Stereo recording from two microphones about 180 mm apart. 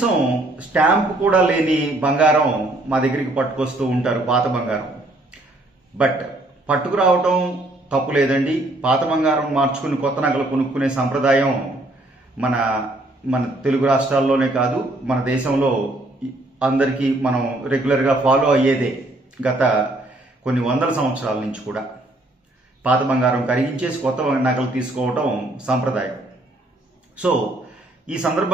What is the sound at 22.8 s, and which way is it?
A man's voice, 10° right (ahead or behind).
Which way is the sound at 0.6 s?
5° right (ahead or behind).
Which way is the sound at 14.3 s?
5° right (ahead or behind).